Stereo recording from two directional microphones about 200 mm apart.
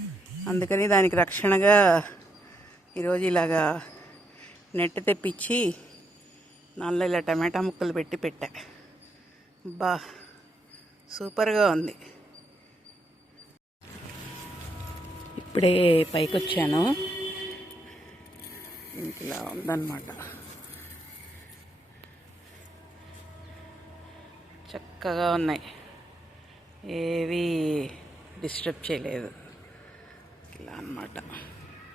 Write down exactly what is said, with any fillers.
అందుకని దానికి రక్షణగా ఈరోజు ఇలాగా నెట్ తెప్పించి దానిలో ఇలా టమాటా ముక్కలు పెట్టి పెట్టా. బా సూపర్గా ఉంది. ఇప్పుడే పైకి వచ్చాను, ఇలా ఉందన్నమాట. చక్కగా ఉన్నాయి, ఏవి డిస్టర్బ్ చేయలేదు. ఇలా అన్నమాట.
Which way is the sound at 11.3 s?
Centre (ahead or behind).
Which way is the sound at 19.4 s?
10° left (ahead or behind).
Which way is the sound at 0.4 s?
10° left (ahead or behind).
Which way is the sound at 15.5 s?
30° left (ahead or behind).